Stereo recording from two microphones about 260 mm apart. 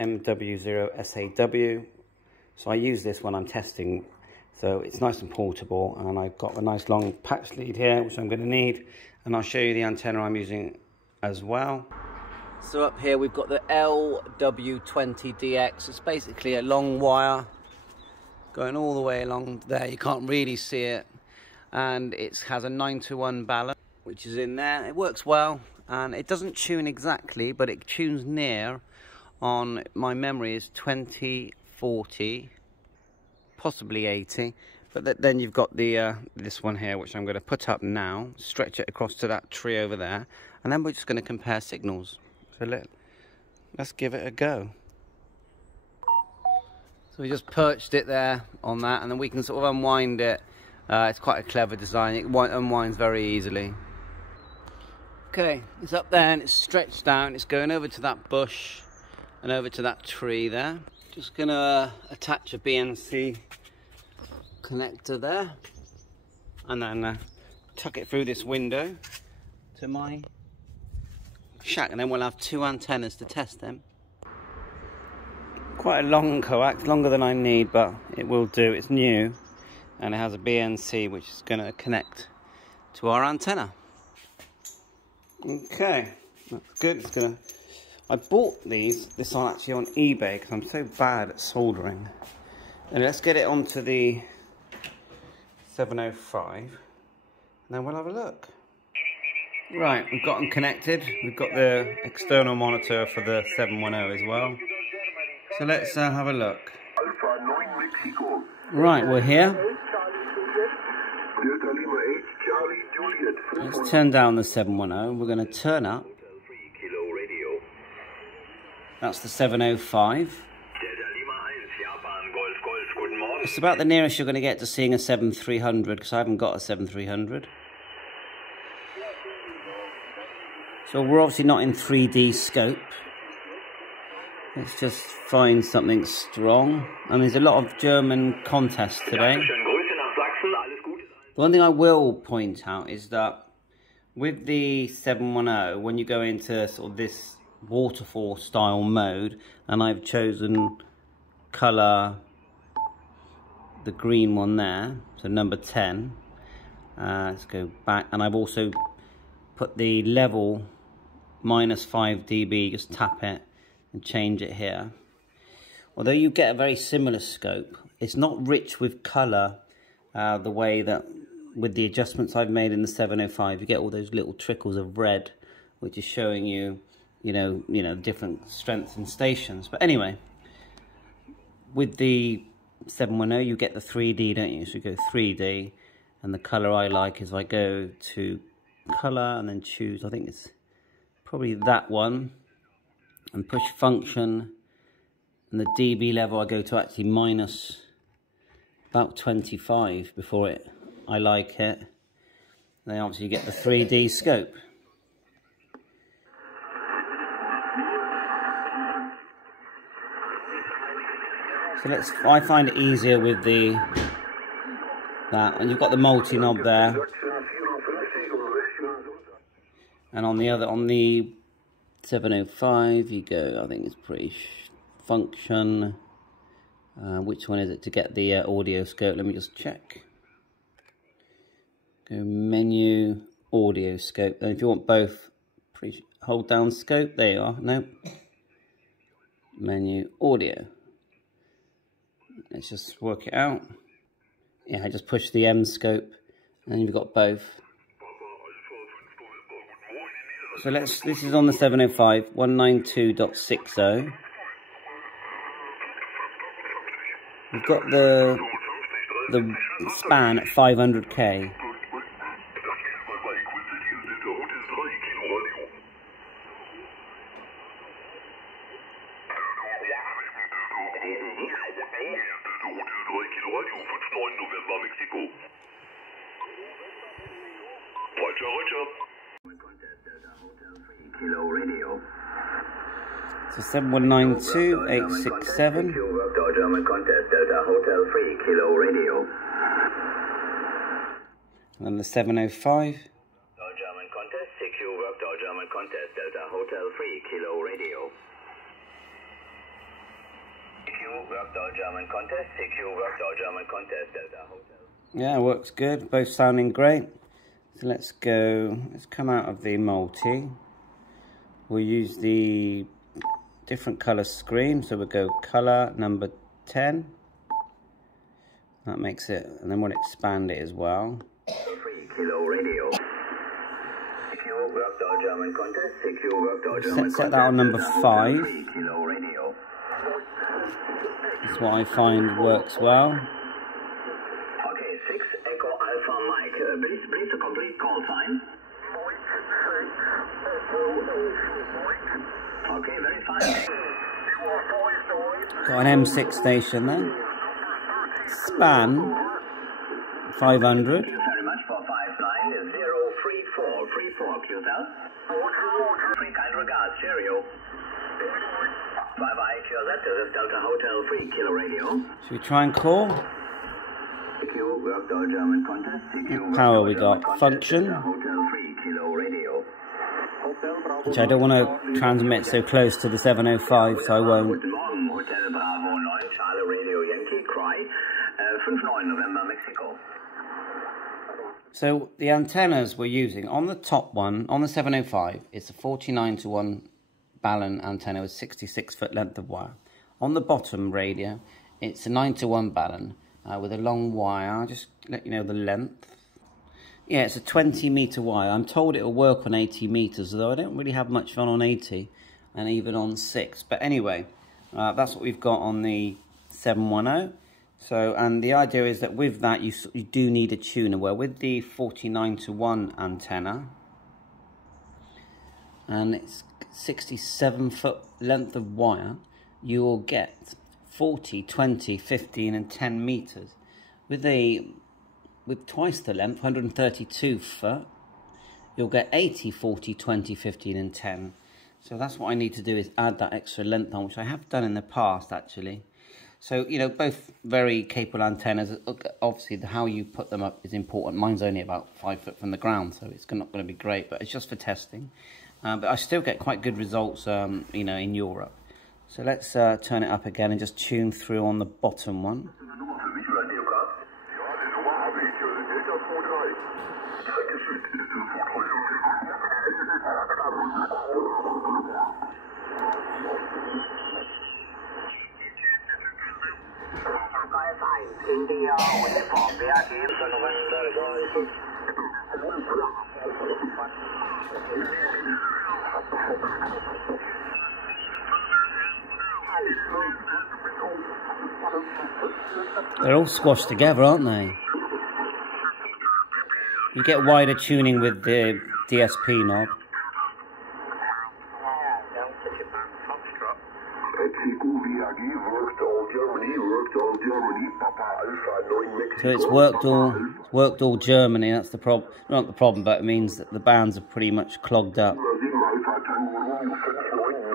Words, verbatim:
M W zero S A W. So I use this when I'm testing, so it's nice and portable, and I've got a nice long patch lead here, which I'm going to need, and I'll show you the antenna I'm using as well. So up here we've got the L W twenty D X. It's basically a long wire going all the way along there. You can't really see it, and it has a nine to one balance, which is in there. It works well, and it doesn't tune exactly, but it tunes near on, my memory is twenty, forty, possibly eighty. But th then you've got the uh, this one here, which I'm going to put up now, stretch it across to that tree over there, and then we're just going to compare signals. So let, let's give it a go. So we just perched it there on that, and then we can sort of unwind it. Uh, it's quite a clever design. It unwinds very easily. Okay, it's up there and it's stretched out. It's going over to that bush and over to that tree there. Just gonna uh, attach a B N C connector there, and then uh, tuck it through this window to my shack, and then we'll have two antennas to test them. Quite a long coax, longer than I need, but it will do. It's new, and it has a B N C which is going to connect to our antenna. Okay, that's good. It's gonna. I bought these. This on actually on eBay because I'm so bad at soldering. And let's get it onto the seven oh five, and then we'll have a look. Right, we've got them connected. We've got the external monitor for the seven ten as well. So let's uh, have a look. Right, we're here. Let's turn down the seven ten. We're going to turn up. That's the seven oh five. It's about the nearest you're going to get to seeing a seven three hundred, because I haven't got a seven three hundred. So we're obviously not in three D scope. Let's just find something strong. And there's a lot of German contests today. The one thing I will point out is that with the seven ten, when you go into sort of this waterfall style mode, and I've chosen colour, the green one there, so number ten. Uh, let's go back, and I've also put the level minus five D B, just tap it and change it here. Although you get a very similar scope, it's not rich with colour uh, the way that with the adjustments I've made in the seven oh five, you get all those little trickles of red, which is showing you, you know, you know, different strengths and stations. But anyway, with the seven ten, you get the three D, don't you? So you go three D, and the colour I like is I go to colour and then choose, I think it's probably that one, and push function, and the D B level I go to actually minus about twenty-five before it, I like it. And then obviously you get the three D scope. So let's, I find it easier with the, that, and you've got the multi-knob there. And on the other, on the seven oh five, you go, I think it's pretty function. Uh, which one is it to get the uh, audio scope? Let me just check. Go menu, audio scope. And if you want both, hold down scope. There you are. No. Menu, audio. Let's just work it out. Yeah, I just push the M scope, and then you've got both. So let's, this is on the seven oh five, one ninety-two dot sixty. We've got the the span at five hundred K. fünf neun November Mexiko. Roger, Roger. Kilo Radio. So seven one nine two eight six seven. German contest Delta Hotel three Kilo Radio. And the seven oh five. German contest C Q work German contest Delta Hotel three Kilo Radio. C Q work German contest C Q work German contest Delta Hotel. Yeah, works good. Both sounding great. So let's go. Let's come out of the multi. We'll use the different color screen. So we'll go color number ten. That makes it, and then we'll expand it as well. three Kilo Radio. Set, set that on number five. That's what I find works well. Okay, six Echo Alpha Mike. Uh, please, please a complete call sign. Okay, very fine. Got an M six station there. Span five hundred. Thank you very much for five nine zero three four three four Q T E L. Three kind regards, cheerio. Bye bye, Q Z. This is Delta Hotel three Kilo Radio. Should we try and call? Power we got function, which I don't want to transmit so close to the seven oh five, so I won't. Hotel Bravo nine Charlie Radio Yankee Cry five nine November Mexico. So the antennas we're using on the top one, on the seven oh five, it's a forty-nine to one Balun antenna with sixty-six foot length of wire. On the bottom radio, it's a nine to one Balun uh, with a long wire. I'll just let you know the length. Yeah, it's a twenty meter wire. I'm told it'll work on eighty meters, although I don't really have much fun on eighty and even on six. But anyway, uh, that's what we've got on the seven one oh. So, and the idea is that with that, you, you do need a tuner. Where with the forty-nine to one antenna, and it's sixty-seven foot length of wire, you will get forty, twenty, fifteen and ten meters. With a with twice the length, one hundred thirty-two foot, you'll get eighty, forty, twenty, fifteen and ten. So that's what I need to do, is add that extra length on, which I have done in the past actually. So, you know, both very capable antennas. Obviously, the, how you put them up is important. Mine's only about five foot from the ground, so it's not going to be great, but it's just for testing. Uh, but I still get quite good results, um, you know, in Europe. So let's uh, turn it up again and just tune through on the bottom one. They're all squashed together, aren't they? You get wider tuning with the D S P knob. So it's worked all, worked all Germany. That's the problem. Not the problem, but it means that the bands are pretty much clogged up.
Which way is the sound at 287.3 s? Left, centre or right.
Centre.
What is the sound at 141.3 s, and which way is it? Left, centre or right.
Speech, centre.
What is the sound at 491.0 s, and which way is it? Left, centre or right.
Radio, centre.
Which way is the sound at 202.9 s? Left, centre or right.
Centre.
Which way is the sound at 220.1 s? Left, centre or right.
Centre.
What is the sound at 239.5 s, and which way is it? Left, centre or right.
Speech, centre.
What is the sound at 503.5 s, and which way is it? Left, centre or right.
Speech, centre.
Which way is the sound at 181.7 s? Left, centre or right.
Centre.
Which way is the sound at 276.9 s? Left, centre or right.
Centre.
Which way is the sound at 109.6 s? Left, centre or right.
Centre.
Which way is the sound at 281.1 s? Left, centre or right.
Centre.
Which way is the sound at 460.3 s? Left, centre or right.
Centre.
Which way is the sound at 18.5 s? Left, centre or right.
Centre.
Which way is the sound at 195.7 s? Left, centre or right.
Centre.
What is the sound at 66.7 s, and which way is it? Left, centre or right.
A man's voice, centre.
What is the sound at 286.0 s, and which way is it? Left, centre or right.
Speech, centre.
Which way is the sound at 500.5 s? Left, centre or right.
Left.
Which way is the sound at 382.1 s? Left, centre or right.
Centre.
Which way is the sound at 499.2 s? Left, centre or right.
Centre.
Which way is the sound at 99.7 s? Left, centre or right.
Centre.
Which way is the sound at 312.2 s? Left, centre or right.
Centre.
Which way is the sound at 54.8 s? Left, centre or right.
Centre.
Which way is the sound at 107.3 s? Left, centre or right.
Centre.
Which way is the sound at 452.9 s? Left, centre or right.
Centre.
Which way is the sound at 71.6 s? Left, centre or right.
Centre.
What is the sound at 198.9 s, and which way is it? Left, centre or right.
Speech, left.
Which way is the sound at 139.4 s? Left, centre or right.
Centre.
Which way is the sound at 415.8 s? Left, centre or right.
Centre.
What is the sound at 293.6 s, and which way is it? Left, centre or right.
Radio, centre.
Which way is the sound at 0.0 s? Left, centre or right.
Centre.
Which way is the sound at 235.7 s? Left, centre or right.
Centre.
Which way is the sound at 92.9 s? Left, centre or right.
Centre.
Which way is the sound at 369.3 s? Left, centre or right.
Centre.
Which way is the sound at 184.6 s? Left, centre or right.
Centre.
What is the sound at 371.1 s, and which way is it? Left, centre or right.
Speech, centre.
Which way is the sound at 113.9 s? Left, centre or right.
Centre.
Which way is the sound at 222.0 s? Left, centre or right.
Centre.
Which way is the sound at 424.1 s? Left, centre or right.
Left.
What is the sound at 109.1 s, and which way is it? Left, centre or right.
Speech, centre.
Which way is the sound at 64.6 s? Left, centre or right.
Centre.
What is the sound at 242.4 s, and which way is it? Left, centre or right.
Speech, centre.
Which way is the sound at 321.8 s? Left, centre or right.
Centre.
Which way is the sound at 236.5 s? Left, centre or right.
Centre.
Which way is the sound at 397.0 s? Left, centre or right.
Centre.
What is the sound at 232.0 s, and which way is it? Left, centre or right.
Speech, centre.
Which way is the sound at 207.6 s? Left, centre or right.
Centre.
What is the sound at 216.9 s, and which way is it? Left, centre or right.
Radio, centre.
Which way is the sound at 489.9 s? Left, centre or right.
Centre.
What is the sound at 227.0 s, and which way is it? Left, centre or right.
Speech, centre.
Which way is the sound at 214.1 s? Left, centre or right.
Centre.